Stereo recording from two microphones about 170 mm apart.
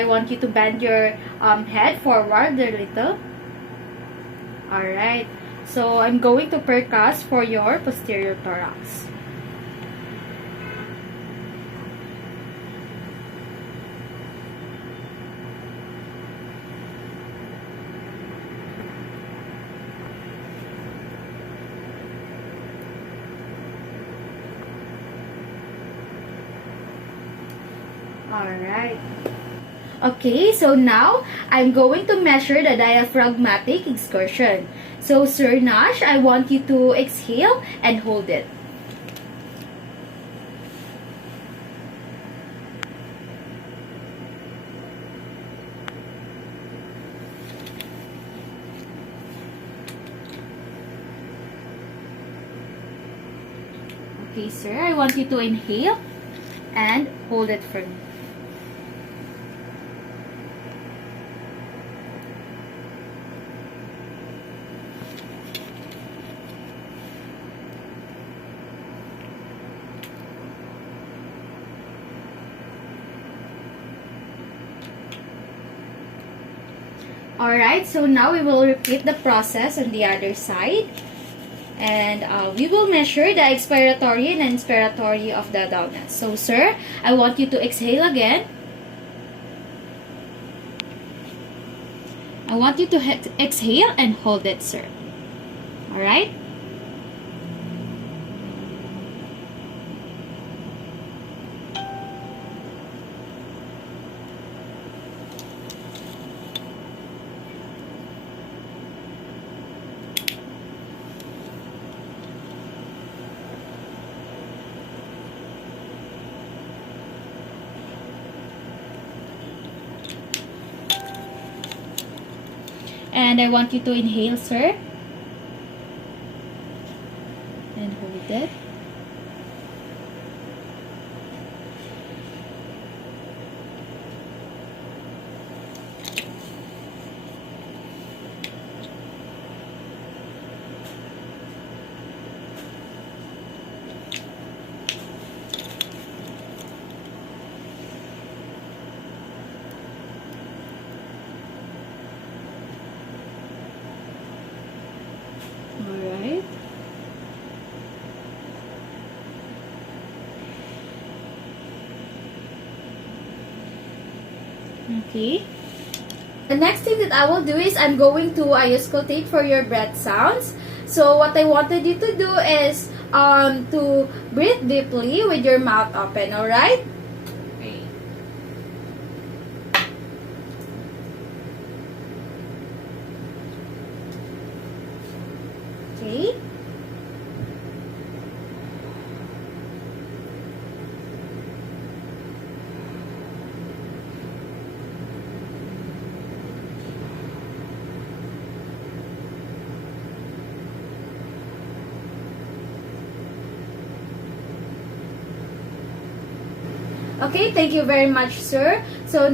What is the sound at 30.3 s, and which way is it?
A woman's voice, 85° right.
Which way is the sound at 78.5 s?
75° right (ahead or behind).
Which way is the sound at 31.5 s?
70° right (ahead or behind).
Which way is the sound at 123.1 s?
55° right (ahead or behind).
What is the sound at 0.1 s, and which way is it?
A woman's voice, 90° right.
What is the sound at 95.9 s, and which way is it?
A woman's voice, 50° right (ahead or behind).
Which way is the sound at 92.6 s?
55° right (ahead or behind).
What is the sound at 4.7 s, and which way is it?
A woman's voice, 90° right.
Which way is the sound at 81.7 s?
60° right (ahead or behind).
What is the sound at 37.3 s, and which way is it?
A woman's voice, 70° right (ahead or behind).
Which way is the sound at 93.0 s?
55° right (ahead or behind).